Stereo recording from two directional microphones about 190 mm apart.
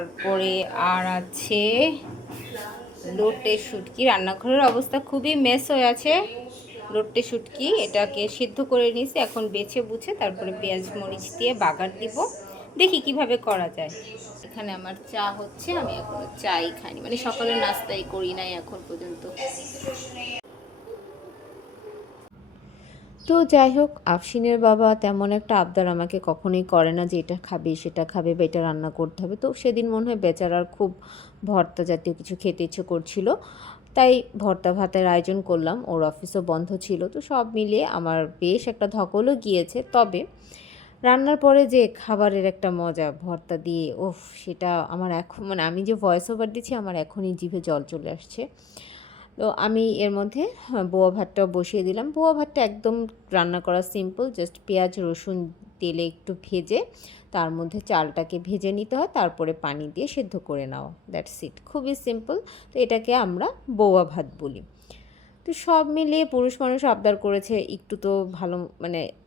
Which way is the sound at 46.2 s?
30° left (ahead or behind).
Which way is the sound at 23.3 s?
30° left (ahead or behind).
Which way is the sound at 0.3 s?
Centre (ahead or behind).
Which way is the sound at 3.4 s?
5° left (ahead or behind).